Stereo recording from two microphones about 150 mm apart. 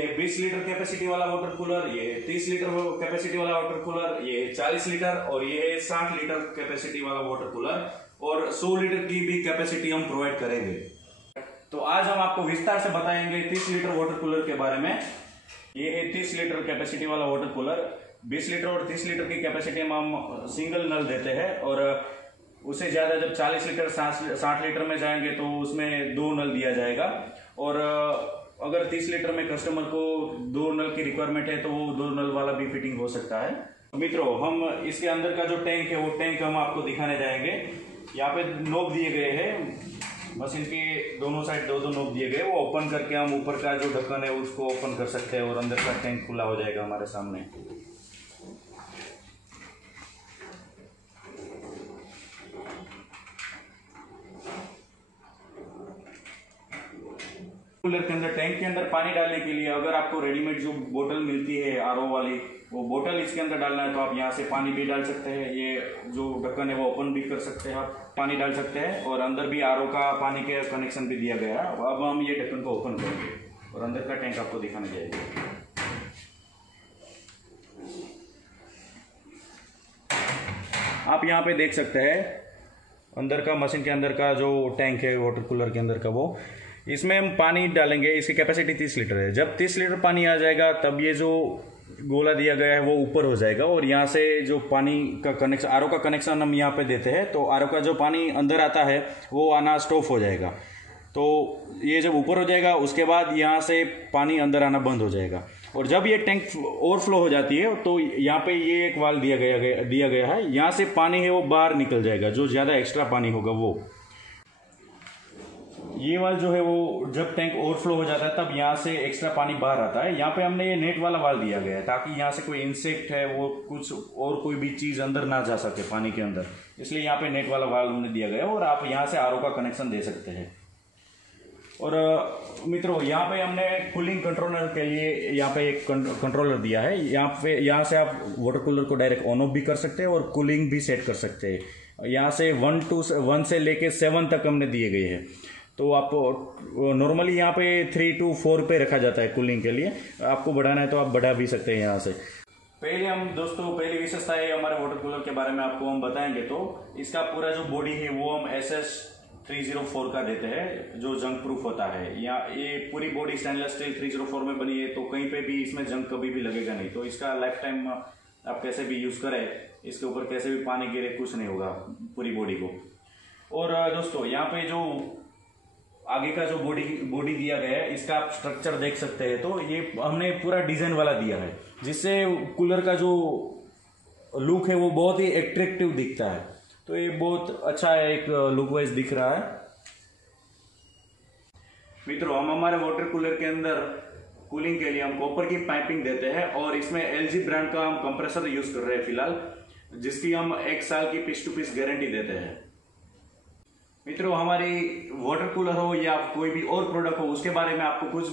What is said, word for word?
बीस litre capacity वाला water cooler, ये तीस लीटर कैपेसिटी वाला वाटर कूलर, ये चालीस लीटर और ये साठ लीटर कैपेसिटी वाला वाटर कूलर और सौ लीटर की भी कैपेसिटी हम प्रोवाइड करेंगे। तो आज हम आपको विस्तार से बताएंगे तीस लीटर वाटर कूलर के बारे में। ये है तीस लीटर कैपेसिटी वाला वाटर कूलर। बीस लीटर और तीस लीटर की कैपेसिटी में हम सिंगल नल देते हैं और उससे ज़्यादा जब चालीस लीटर साठ लीटर में जाएंगे तो उसमें दो नल दिया जाएगा। और अगर तीस लीटर में कस्टमर को दो नल की रिक्वायरमेंट है तो वो दो नल वाला भी फिटिंग हो सकता है। मित्रों, हम इसके अंदर का जो टैंक है वो टैंक हम आपको दिखाने जाएंगे। यहाँ पे नोब दिए गए हैं, मशीन के दोनों साइड दो दो नोब दिए गए, वो ओपन करके हम ऊपर का जो ढक्कन है उसको ओपन कर सकते हैं और अंदर का टैंक खुला हो जाएगा हमारे सामने। कूलर के अंदर टैंक के अंदर पानी डालने के लिए अगर आपको रेडीमेड जो बोतल मिलती है आरओ वाली, वो बोतल इसके अंदर डालना है तो आप यहाँ से पानी भी डाल सकते हैं। ये जो ढक्कन है वो ओपन भी कर सकते हैं, आप पानी डाल सकते हैं और अंदर भी आरओ का पानी के कनेक्शन भी दिया गया है। अब हम ये ढक्कन को ओपन करेंगे और अंदर का टैंक आपको दिखाने जाएगा। आप यहाँ पे देख सकते हैं अंदर का मशीन के अंदर का जो टैंक है वाटर कूलर के अंदर का, वो इसमें हम पानी डालेंगे। इसकी कैपेसिटी तीस लीटर है। जब तीस लीटर पानी आ जाएगा तब ये जो गोला दिया गया है वो ऊपर हो जाएगा और यहाँ से जो पानी का कनेक्शन, आरओ का कनेक्शन हम यहाँ पे देते हैं तो आरओ का जो पानी अंदर आता है वो आना स्टॉप हो जाएगा। तो ये जब ऊपर हो जाएगा उसके बाद यहाँ से पानी अंदर आना बंद हो जाएगा और जब ये टैंक ओवरफ्लो हो जाती है तो यहाँ पे ये एक वाल्व दिया गया गया दिया गया है, यहाँ से पानी है वो बाहर निकल जाएगा, जो ज़्यादा एक्स्ट्रा पानी होगा वो। ये वाल्व जो है वो जब टैंक ओवरफ्लो हो जाता है तब यहाँ से एक्स्ट्रा पानी बाहर आता है। यहाँ पे हमने ये नेट वाला वाल्व दिया गया है ताकि यहाँ से कोई इंसेक्ट है वो कुछ और कोई भी चीज़ अंदर ना जा सके पानी के अंदर, इसलिए यहाँ पे नेट वाला वाल्व हमने दिया गया है और आप यहाँ से आरओ का कनेक्शन दे सकते हैं। और मित्रों, यहाँ पे हमने कूलिंग कंट्रोलर के लिए यहाँ पे एक कंट्रोलर दिया है। यहाँ पे यहाँ से आप वाटर कूलर को डायरेक्ट ऑन ऑफ भी कर सकते हैं और कूलिंग भी सेट कर सकते हैं। यहाँ से वन टू वन से लेके सेवन तक हमने दिए गए हैं। तो आप नॉर्मली यहाँ पे थ्री टू फोर पे रखा जाता है कूलिंग के लिए, आपको बढ़ाना है तो आप बढ़ा भी सकते हैं यहाँ से। पहले हम दोस्तों पहली विशेषता है हमारे वाटर कूलर के बारे में आपको हम बताएंगे। तो इसका पूरा जो बॉडी है वो हम S S three zero four का देते हैं, जो जंग प्रूफ होता है। यहाँ ये पूरी body stainless steel three zero four में बनी है तो कहीं पे भी इसमें जंग कभी भी लगेगा नहीं। तो इसका लाइफ टाइम आप कैसे भी यूज करें, इसके ऊपर कैसे भी पानी गिरे कुछ नहीं होगा पूरी बॉडी को। और दोस्तों यहाँ पे जो आगे का जो बॉडी बॉडी दिया गया है इसका आप स्ट्रक्चर देख सकते हैं। तो ये हमने पूरा डिजाइन वाला दिया है जिससे कूलर का जो लुक है वो बहुत ही एट्रैक्टिव दिखता है। तो ये बहुत अच्छा एक लुक वाइज दिख रहा है। मित्रों, हम हमारे वाटर कूलर के अंदर कूलिंग के लिए हम कॉपर की पाइपिंग देते हैं और इसमें एलजी ब्रांड का हम कंप्रेसर यूज कर रहे हैं फिलहाल, जिसकी हम एक साल की पीस टू पीस गारंटी देते हैं। मित्रों, हमारी वाटर कूलर हो या कोई भी और प्रोडक्ट हो उसके बारे में आपको कुछ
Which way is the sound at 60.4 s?
5° left (ahead or behind).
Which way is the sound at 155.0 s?
15° left (ahead or behind).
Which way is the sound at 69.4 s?
5° left (ahead or behind).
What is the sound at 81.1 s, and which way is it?
Speech, 75° left (ahead or behind).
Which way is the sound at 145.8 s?
60° left (ahead or behind).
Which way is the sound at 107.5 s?
45° left (ahead or behind).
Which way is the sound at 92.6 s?
70° left (ahead or behind).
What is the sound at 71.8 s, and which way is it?
A man's voice, 5° left (ahead or behind).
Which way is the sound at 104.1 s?
45° left (ahead or behind).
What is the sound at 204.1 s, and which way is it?
A man's voice, 10° left (ahead or behind).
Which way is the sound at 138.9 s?
90° left.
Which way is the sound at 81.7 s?
65° left (ahead or behind).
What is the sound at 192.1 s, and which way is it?
A man's voice, 5° left (ahead or behind).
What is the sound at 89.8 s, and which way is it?
A man's voice, 55° left (ahead or behind).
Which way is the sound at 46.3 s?
5° right (ahead or behind).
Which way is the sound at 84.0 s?
80° left.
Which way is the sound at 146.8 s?
80° left.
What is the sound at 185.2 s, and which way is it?
Speech, 40° left (ahead or behind).